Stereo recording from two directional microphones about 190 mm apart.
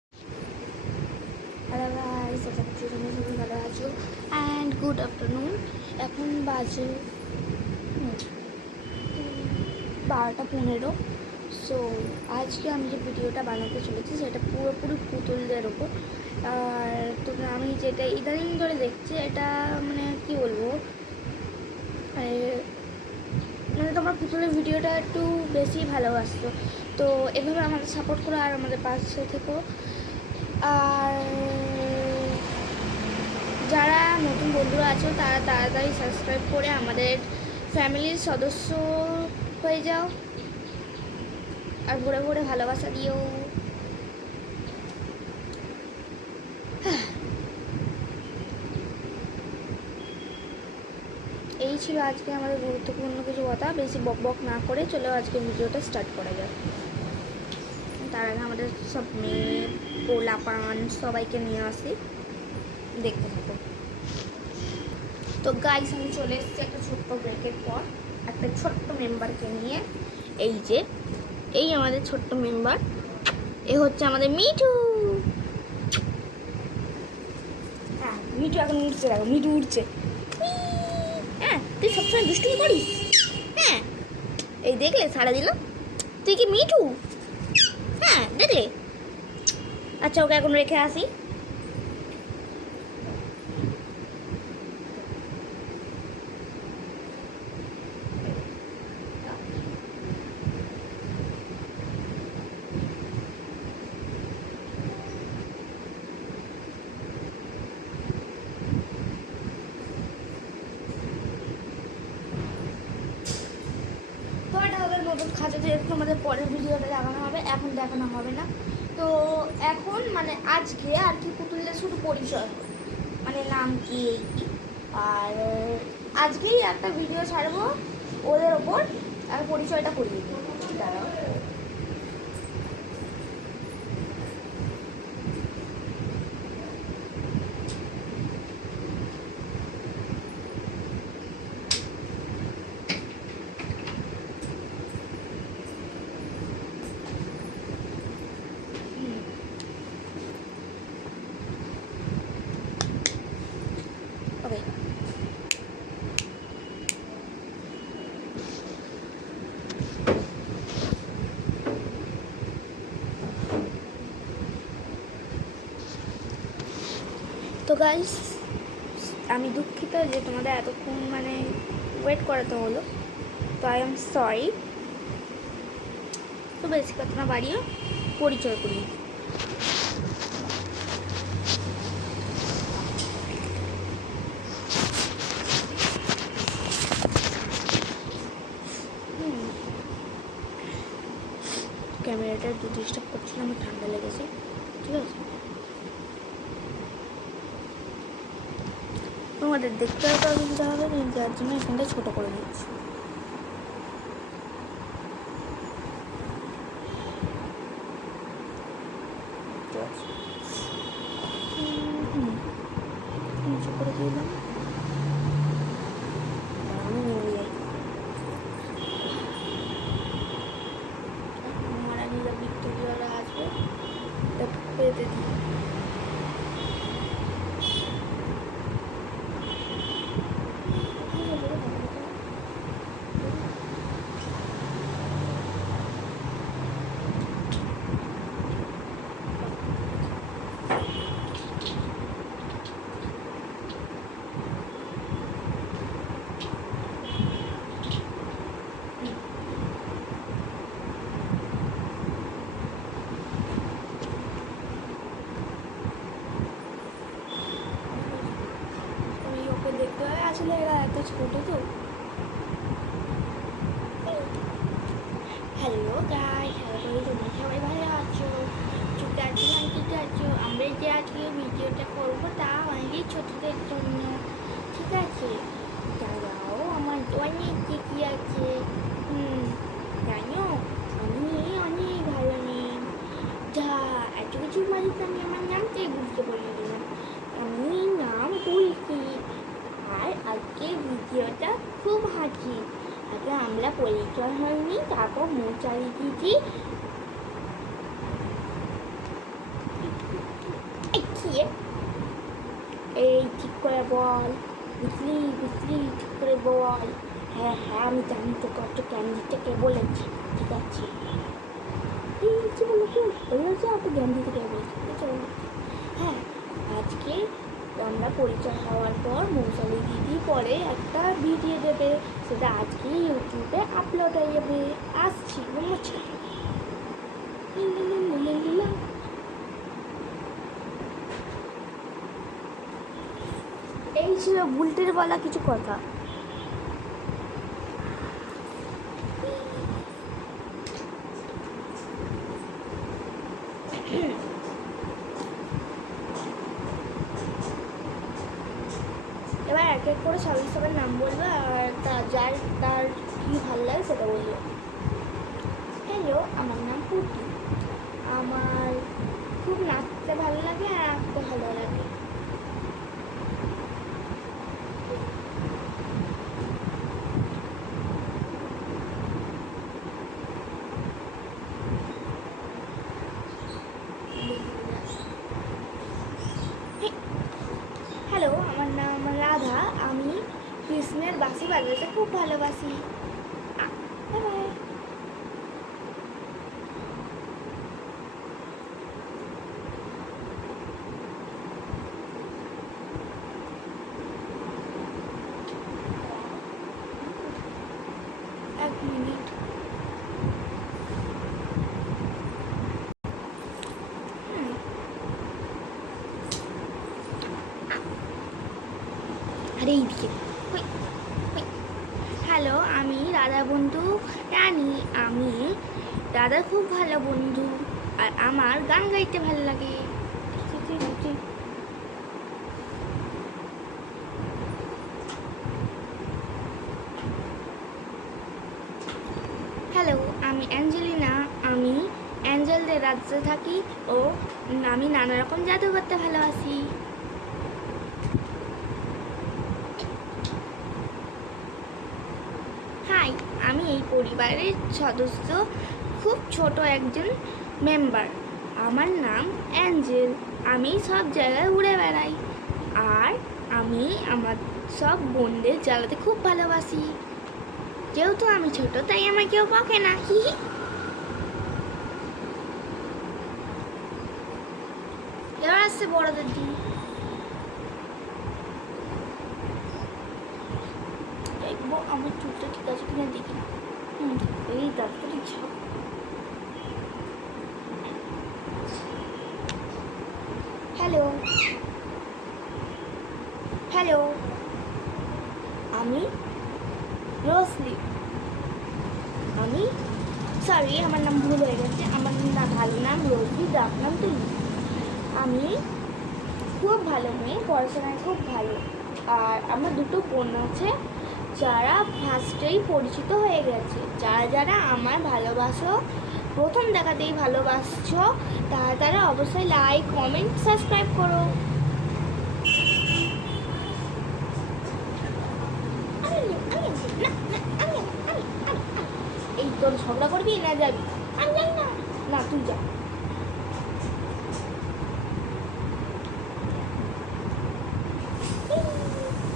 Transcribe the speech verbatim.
Hello guys, আশা করছি তোমরা সবাই ভালো আছো অ্যান্ড গুড আফটারনুন। এখন বাজে বারোটা পনেরো। সো আজকে আমি যে ভিডিওটা বানাতে চলেছি সেটা পুরোপুরি পুতুলদের ওপর। আর তো আমি যেটা ইদানিং ধরে দেখছি এটা মানে কি বলবো, মানে তোমরা পুতুলের ভিডিওটা একটু বেশি ভালোবাসতো, তো এভাবে আমাদের সাপোর্ট করো আর আমাদের পাশে থেকো। আর যারা নতুন বন্ধুরা আছো তারা তাড়াতাড়ি সাবস্ক্রাইব করে আমাদের ফ্যামিলির সদস্য হয়ে যাও আর ঘুরে ঘুরে ভালোবাসা দিও। এই ছিল আজকে আমাদের গুরুত্বপূর্ণ কিছু কথা। বেশি বক বক না করে চলো আজকে ভিডিওটা স্টার্ট করা যাক। তার আগে আমাদের সব মেয়ে পোলা পান সবাইকে নিয়ে আসি, দেখতে থাকো। তো গাইস, আমি চলে এসেছি একটা ছোট্ট ব্রেকের পর একটা ছোট্ট মেম্বারকে নিয়ে। এই যে এই আমাদের ছোট্ট মেম্বার, এ হচ্ছে আমাদের মিঠু। হ্যাঁ, মিঠু এখন উঠছে, দেখো মিঠু উঠছে। হ্যাঁ, তুই সবসময় দুষ্টুমি করিস। হ্যাঁ, এই দেখলে সারা দিল, তুই কি মিঠু? হ্যাঁ, দেখলে। আচ্ছা, ওকে এখন রেখে আসি। নতুন খাঁচা যেহেতু আমাদের পরের ভিডিওটা দেখানো হবে, এখন দেখানো হবে না। তো এখন মানে আজকে আর কি পুতুলদের শুধু পরিচয় হবে, মানে নাম কি এই কি। আর আজকেই একটা ভিডিও ছাড়বো ওদের ওপর, আর পরিচয়টা করিয়ে দেবো। দাঁড়াও, তো গাইস, আমি দুঃখিত যে তোমাদের এতক্ষণ মানে ওয়েট করাতে হলো, তো আই এম সরি। তো বেশি কথা না বাড়িয়ে পরিচয় করি। ক্যামেরাটা একটু ডিস্টার্ব করছিলাম, আমার ঠান্ডা লেগেছে, ঠিক আছে। তোমাদের দেখতে হয়তো অসুবিধা হবে, যার জন্য এখানটা ছোটো করে দিচ্ছি। নিচে করে দিলাম, আমি নিয়ে যাই। মহারানীরা ভিক্টোরিয়ারা আসবে, এটা পেতে দিই। দেখতে হয়, আসলে এরা এত ছোটো। তো হ্যালো গাইস, হ্যালো তোমরা সবাই ভালো আছো? চুপে আছো, আমি ঠিক আছো। আমরা যে আজকে ভিডিওটা করবো তা অনেকই ছোটদের জন্য। ঠিক আছে, দাঁড়াও আমার তো অনেক চিঠি আছে। হুম জানো আমি অনেক ভালো নেই। যা এত কিছুর মাঝে তো আমি আমার নামটাই বুঝতে পারি না। আমি নাম বলছি। আর আজকে ভিডিওটা খুব হাসি। আগে আমরা পরিচয় হয়নি, তারপর মুখ চালিয়ে দিয়েছি। এই ঠিক করে বল, বুঝলি বুঝলি ঠিক করে বল। হ্যাঁ হ্যাঁ আমি জানি তো কত ক্যান্ডি থেকে বলেছি। ঠিক আছে এই যে বলো বলেছে আপনি ক্যান্ডি থেকে বলেছি। হ্যাঁ আজকে আমরা পরিচয় হওয়ার পর মৌসালি দিদি পরে একটা ভিডিও দেবে, সেটা আজকে ইউটিউবে আপলোড হয়ে যাবে। আসছি নমস্কার। এই ছিল বুলটের বলা কিছু কথা। এবার এক এক করে সবাই সবার নাম বলবে আর তার যার তার কী ভালো লাগে সেটা বলবে। হ্যালো, আমার নাম পুটি। আমার খুব নাচতে ভালো লাগে আর আঁকতে ভালো লাগে। হ্যালো, আমার নাম রাধা। আমি কৃষ্ণের বাঁশি বাজাতে খুব ভালোবাসি। এক মিনিট। হ্যালো, আমি রাধা বন্ধু রানী। আমি দাদা খুব ভালো বন্ধু আর আমার গান গাইতে ভালো লাগে। হ্যালো, আমি অ্যাঞ্জেলিনা। আমি অ্যাঞ্জেলদের রাজ্যে থাকি ও আমি নানা রকম জাদু করতে ভালোবাসি। হাই, আমি এই পরিবারের সদস্য, খুব ছোট একজন মেম্বার। আমার নাম অ্যাঞ্জেল। আমি সব জায়গায় উড়ে বেড়াই আর আমি আমার সব বোনদের জ্বালাতে খুব ভালোবাসি। যেহেতু আমি ছোট তাই আমার কেউ বকে না। হি হি। এবার আসছে বড়দের দিন। দেখবো আমার চুলটা ঠিক আছে কিনা দেখি। হুম এই তাড়াতাড়ি ছাপ। হ্যালো হ্যালো, আমি রোসলি। আমি সরি আমার নাম ভুল হয়ে গেছে। আমার না ভালো নাম রোসলি, ডাক নাম তো। আমি খুব ভালো মেয়ে, পড়াশোনায় খুব ভালো। আর আমার দুটো বোন আছে যারা ফার্স্টেই পরিচিত হয়ে গেছে। যারা যারা আমার ভালোবাসো, প্রথম দেখাতেই ভালোবাসছো, তারা তারা অবশ্যই লাইক কমেন্ট সাবস্ক্রাইব করো। এই তোর ঝগড়া করবি না যাবি? আমি যাই না। না তুই যা।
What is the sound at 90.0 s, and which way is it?
A woman's voice, 30° right (ahead or behind).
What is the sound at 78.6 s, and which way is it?
A woman's voice, 30° right (ahead or behind).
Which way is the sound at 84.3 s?
35° right (ahead or behind).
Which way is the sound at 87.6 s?
35° right (ahead or behind).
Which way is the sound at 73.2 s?
30° right (ahead or behind).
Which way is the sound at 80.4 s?
35° right (ahead or behind).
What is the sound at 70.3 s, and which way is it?
Speech, 30° right (ahead or behind).